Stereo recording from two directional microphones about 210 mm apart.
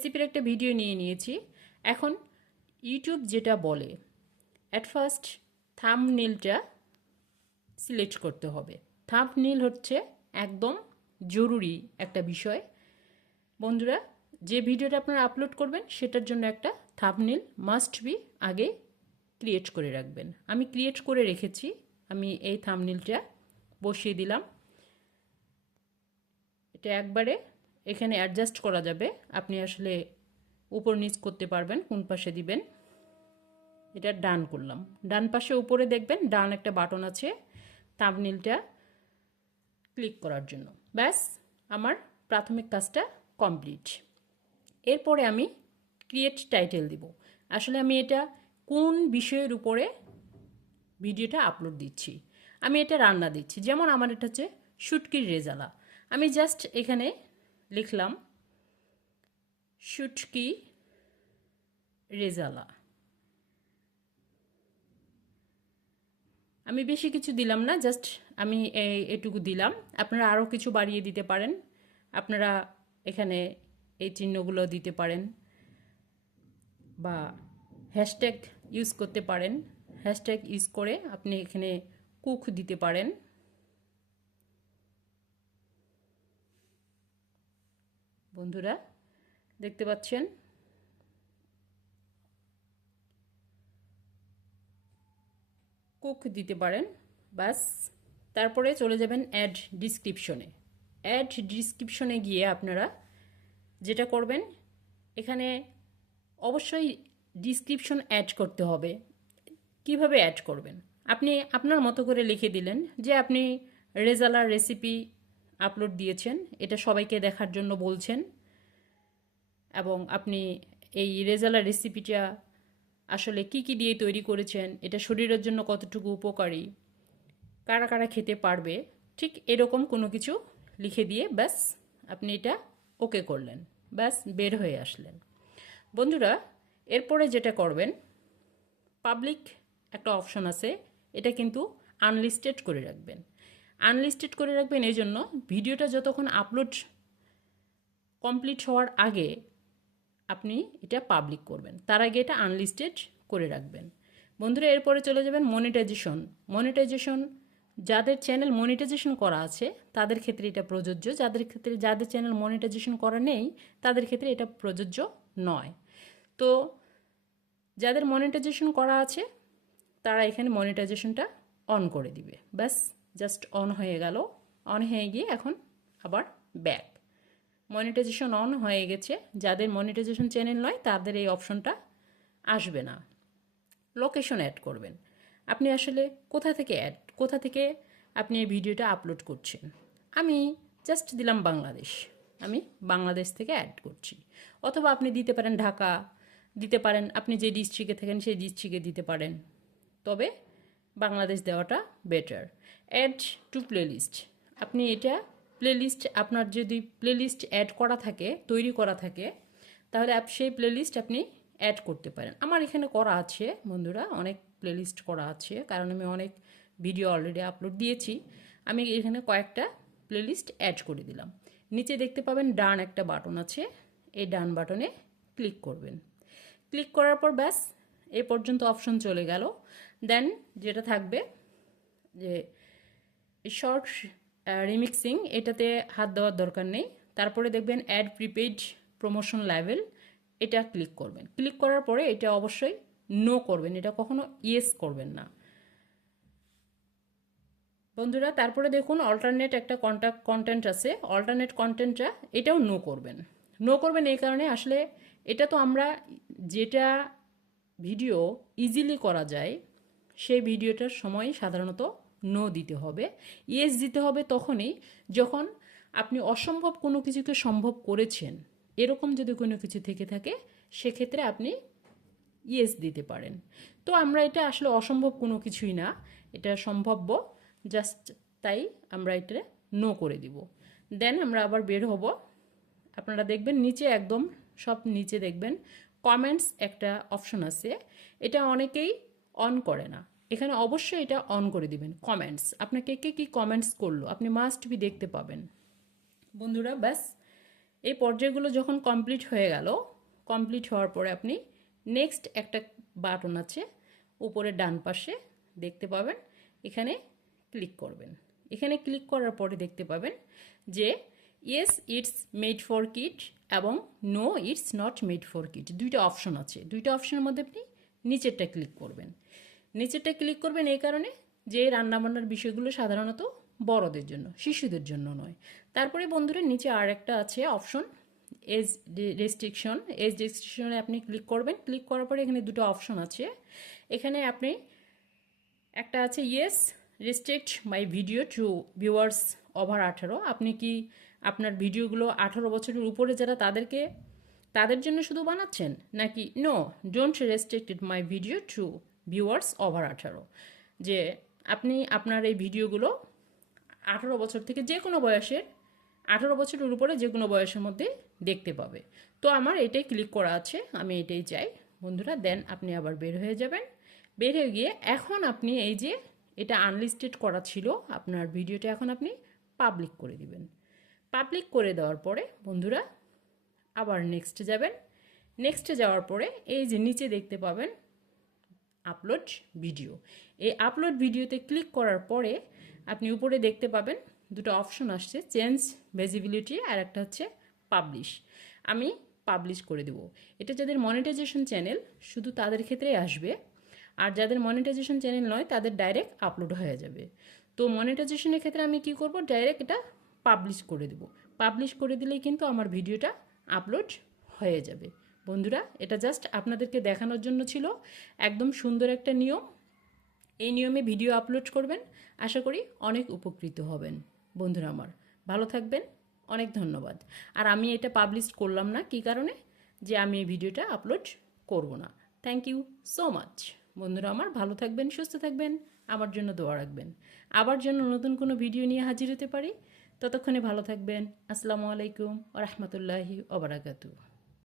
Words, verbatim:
রেসিপির একটা ভিডিও নিয়ে নিয়েছি। এখন ইউটিউব যেটা বলে অ্যাট ফার্স্ট থাম্বনেলটা সিলেক্ট করতে হবে। থাম্বনেল হচ্ছে একদম জরুরি একটা বিষয়। বন্ধুরা, যে ভিডিওটা আপনারা আপলোড করবেন সেটার জন্য একটা থাম্বনেল মাস্ট বি আগে ক্রিয়েট করে রাখবেন। আমি ক্রিয়েট করে রেখেছি। আমি এই থাম্বনেলটা বসিয়ে দিলাম। এটা একবারে এখানে অ্যাডজাস্ট করা যাবে, আপনি আসলে উপর নিচ করতে পারবেন কোন পাশে দিবেন। এটা ডান করলাম। ডান পাশে উপরে দেখবেন ডান একটা বাটন আছে থাম্বনেলটা ক্লিক করার জন্য। ব্যাস, আমার প্রাথমিক কাজটা কমপ্লিট। এরপরে আমি ক্রিয়েট টাইটেল দিব। আসলে আমি এটা কোন বিষয়ের উপরে ভিডিওটা আপলোড দিচ্ছি, আমি এটা রান্না দিচ্ছি। যেমন আমার এটা হচ্ছে শুটকির রেজালা। আমি জাস্ট এখানে লিখলাম শুটকি রেজালা। আমি বেশি কিছু দিলাম না, জাস্ট আমি এটুকু দিলাম। আপনারা আরও কিছু বাড়িয়ে দিতে পারেন। আপনারা এখানে এই চিহ্নগুলো দিতে পারেন বা হ্যাশট্যাগ ইউজ করতে পারেন। হ্যাশট্যাগ ইউজ করে আপনি এখানে কুক দিতে পারেন। বন্ধুরা দেখতে পাচ্ছেন কুক দিতে পারেন। বাস, তারপরে চলে যাবেন অ্যাড ডিসক্রিপশনে। অ্যাড ডিসক্রিপশনে গিয়ে আপনারা যেটা করবেন, এখানে অবশ্যই ডিসক্রিপশন অ্যাড করতে হবে। কিভাবে অ্যাড করবেন, আপনি আপনার মতো করে লিখে দিলেন যে আপনি রেজালার রেসিপি আপলোড দিয়েছেন, এটা সবাইকে দেখার জন্য বলছেন, এবং আপনি এই রেজালার রেসিপিটা আসলে কি কি দিয়ে তৈরি করেছেন, এটা শরীরের জন্য কতটুকু উপকারী, কারা কারা খেতে পারবে, ঠিক এরকম কোনো কিছু লিখে দিয়ে ব্যাস আপনি এটা ওকে করলেন। ব্যাস, বের হয়ে আসলেন। বন্ধুরা, এরপরে যেটা করবেন, পাবলিক একটা অপশন আছে, এটা কিন্তু আনলিস্টেড করে রাখবেন। আনলিস্টেড করে রাখবেন এই জন্য, ভিডিওটা যতক্ষণ আপলোড কমপ্লিট হওয়ার আগে আপনি এটা পাবলিক করবেন, তার আগে এটা আনলিস্টেড করে রাখবেন। বন্ধুরা, এরপরে চলে যাবেন মনিটাইজেশন। মনিটাইজেশন যাদের চ্যানেল মনিটাইজেশন করা আছে তাদের ক্ষেত্রে এটা প্রযোজ্য, যাদের ক্ষেত্রে যাদের চ্যানেল মনিটাইজেশন করা নেই তাদের ক্ষেত্রে এটা প্রযোজ্য নয়। তো যাদের মনিটাইজেশন করা আছে তারা এখানে মনিটাইজেশনটা অন করে দিবে। ব্যাস, জাস্ট অন হয়ে গেল। অন হয়ে গিয়ে এখন আবার ব্যাক। মনিটাইজেশন অন হয়ে গেছে। যাদের মনিটাইজেশন চ্যানেল নয় তাদের এই অপশনটা আসবে না। লোকেশন অ্যাড করবেন। আপনি আসলে কোথা থেকে অ্যাড কোথা থেকে আপনি এই ভিডিওটা আপলোড করছেন। আমি জাস্ট দিলাম বাংলাদেশ, আমি বাংলাদেশ থেকে অ্যাড করছি। অথবা আপনি দিতে পারেন ঢাকা, দিতে পারেন আপনি যে ডিস্ট্রিক্টে থাকেন সেই ডিস্ট্রিক্টে দিতে পারেন, তবে বাংলাদেশ দেওয়াটা বেটার। অ্যাড টু প্লেলিস্ট, আপনি এটা প্লেলিস্ট, আপনার যদি প্লেলিস্ট অ্যাড করা থাকে, তৈরি করা থাকে, তাহলে সেই প্লেলিস্ট আপনি অ্যাড করতে পারেন। আমার এখানে করা আছে বন্ধুরা, অনেক প্লেলিস্ট করা আছে, কারণ আমি অনেক ভিডিও অলরেডি আপলোড দিয়েছি। আমি এখানে কয়েকটা প্লেলিস্ট অ্যাড করে দিলাম। নিচে দেখতে পাবেন ডান একটা বাটন আছে, এই ডান বাটনে ক্লিক করবেন। ক্লিক করার পর ব্যাস এই পর্যন্ত অপশন চলে গেল। দেন যেটা থাকবে যে শর্ট রিমিক্সিং এটাতে হাত দেওয়ার দরকার নেই। তারপরে দেখবেন অ্যাড প্রিপেইড প্রমোশন লেভেল, এটা ক্লিক করবেন। ক্লিক করার পরে এটা অবশ্যই নো করবেন, এটা কখনো ইয়েস করবেন না বন্ধুরা। তারপরে দেখুন অল্টারনেট একটা কন্ট্যাক্ট কন্টেন্ট আছে, অল্টারনেট কন্টেন্টটা এটাও নো করবেন। নো করবেন এই কারণে, আসলে এটা তো আমরা যেটা ভিডিও ইজিলি করা যায় সেই ভিডিওটার সময় সাধারণত নো দিতে হবে। ইয়েস দিতে হবে তখনই যখন আপনি অসম্ভব কোনো কিছুকে সম্ভব করেছেন, এরকম যদি কোনো কিছু থেকে থাকে সেক্ষেত্রে আপনি ইয়েস দিতে পারেন। তো আমরা এটা আসলে অসম্ভব কোনো কিছুই না, এটা সম্ভাব্য, জাস্ট তাই আমরা এটা নো করে দিব। দেন আমরা আবার বের হব। আপনারা দেখবেন নিচে একদম সব নিচে দেখবেন কমেন্টস একটা অপশন আছে, এটা অনেকেই অন করে না। এখানে অবশ্যই এটা অন করে দিবেন। কমেন্টস, আপনাকে কে কী কমেন্টস করলো আপনি মাস্ট বি দেখতে পাবেন বন্ধুরা। ব্যাস এই পর্যায়গুলো যখন কমপ্লিট হয়ে গেল, কমপ্লিট হওয়ার পরে আপনি নেক্সট একটা বাটন আছে উপরে ডান পাশে দেখতে পাবেন, এখানে ক্লিক করবেন। এখানে ক্লিক করার পরে দেখতে পাবেন যে yes it's made for kid এবং no it's not made for kid, দুইটা অপশন আছে। দুইটা অপশনের মধ্যে আপনি নিচেরটা ক্লিক করবেন। নিচেরটা ক্লিক করবেন এই কারণে যে রান্নাবান্নার বিষয়গুলো সাধারণত বড়দের জন্য, শিশুদের জন্য নয়। তারপরে বন্ধুরা নিচে আর একটা আছে অপশন এজ রেস্ট্রিকশন। এজ রেস্ট্রিকশনে আপনি ক্লিক করবেন। ক্লিক করার পরে এখানে দুটো অপশন আছে, এখানে আপনি একটা আছে yes restrict my video two viewers over আঠারো, আপনি কি আপনার ভিডিওগুলো আঠারো বছরের উপরে যারা তাদেরকে তাদের জন্য শুধু বানাচ্ছেন, নাকি no don't restricted my video two viewers over আঠারো, যে আপনি আপনার এই ভিডিওগুলো আঠারো বছর থেকে যে কোনো বয়সের, আঠারো বছরের উপরে যে কোনো বয়সের মধ্যে দেখতে পাবে। তো আমার এটাই ক্লিক করা আছে, আমি এটাই চাই বন্ধুরা। দেন আপনি আবার বের হয়ে যাবেন। বের হয়ে গিয়ে এখন আপনি এই যে এটা আনলিস্টেড করা ছিল আপনার ভিডিওটা, এখন আপনি পাবলিক করে দিবেন। পাবলিক করে দেওয়ার পরে বন্ধুরা আবার নেক্সটে যাবেন। নেক্সটে যাওয়ার পরে এই যে নিচে দেখতে পাবেন আপলোড ভিডিও, এই আপলোড ভিডিওতে ক্লিক করার পরে আপনি উপরে দেখতে পাবেন দুটো অপশন আসছে, চেঞ্জ ভিজিবিলিটি আর একটা হচ্ছে পাবলিশ। আমি পাবলিশ করে দেব। এটা যাদের মনিটাইজেশন চ্যানেল শুধু তাদের ক্ষেত্রেই আসবে, আর যাদের মনিটাইজেশন চ্যানেল নয় তাদের ডাইরেক্ট আপলোড হয়ে যাবে। তো মনিটাইজেশনের ক্ষেত্রে আমি কি করব, ডাইরেক্ট এটা পাবলিশ করে দেব। পাবলিশ করে দিলেই কিন্তু আমার ভিডিওটা আপলোড হয়ে যাবে বন্ধুরা। এটা জাস্ট আপনাদেরকে দেখানোর জন্য ছিল, একদম সুন্দর একটা নিয়ম। এই নিয়মে ভিডিও আপলোড করবেন, আশা করি অনেক উপকৃত হবেন বন্ধুরা আমার। ভালো থাকবেন, অনেক ধন্যবাদ। আর আমি এটা পাবলিশ করলাম না, কী কারণে, যে আমি এই ভিডিওটা আপলোড করব না। থ্যাংক ইউ সো মাচ বন্ধুরা আমার। ভালো থাকবেন, সুস্থ থাকবেন, আমার জন্য দোয়া রাখবেন। আবার যেন নতুন কোনো ভিডিও নিয়ে হাজির হতে পারি, ততক্ষণে ভালো থাকবেন। আসসালামু আলাইকুম ওয়া রাহমাতুল্লাহি ওয়া বারাকাতুহু।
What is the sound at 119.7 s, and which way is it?
A woman's voice, 40° right (ahead or behind).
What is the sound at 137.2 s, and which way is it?
Speech, 40° right (ahead or behind).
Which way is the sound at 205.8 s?
40° right (ahead or behind).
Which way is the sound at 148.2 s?
40° right (ahead or behind).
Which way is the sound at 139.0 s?
40° right (ahead or behind).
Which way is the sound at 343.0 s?
40° right (ahead or behind).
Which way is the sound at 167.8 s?
40° right (ahead or behind).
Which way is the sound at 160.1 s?
40° right (ahead or behind).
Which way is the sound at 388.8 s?
40° right (ahead or behind).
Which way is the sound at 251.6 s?
40° right (ahead or behind).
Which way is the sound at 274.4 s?
40° right (ahead or behind).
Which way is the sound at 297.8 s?
40° right (ahead or behind).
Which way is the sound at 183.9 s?
40° right (ahead or behind).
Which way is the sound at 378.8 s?
40° right (ahead or behind).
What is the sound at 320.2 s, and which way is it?
A woman's voice, 40° right (ahead or behind).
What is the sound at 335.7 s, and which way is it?
A woman's voice, 40° right (ahead or behind).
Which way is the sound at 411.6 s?
40° right (ahead or behind).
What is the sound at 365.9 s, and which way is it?
Speech, 40° right (ahead or behind).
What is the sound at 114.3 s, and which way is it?
A woman's voice, 40° right (ahead or behind).